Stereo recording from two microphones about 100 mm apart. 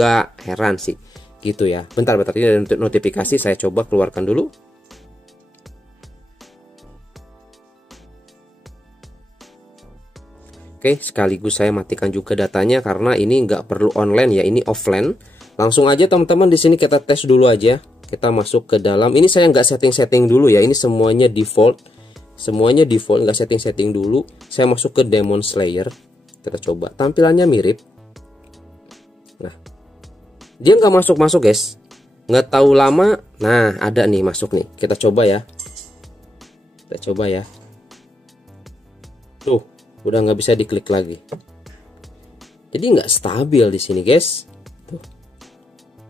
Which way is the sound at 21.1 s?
65° left (ahead or behind).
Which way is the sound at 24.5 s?
65° left (ahead or behind).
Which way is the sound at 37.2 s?
70° left (ahead or behind).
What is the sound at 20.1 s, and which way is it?
Speech, 30° left (ahead or behind).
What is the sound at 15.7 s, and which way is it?
Speech, 55° left (ahead or behind).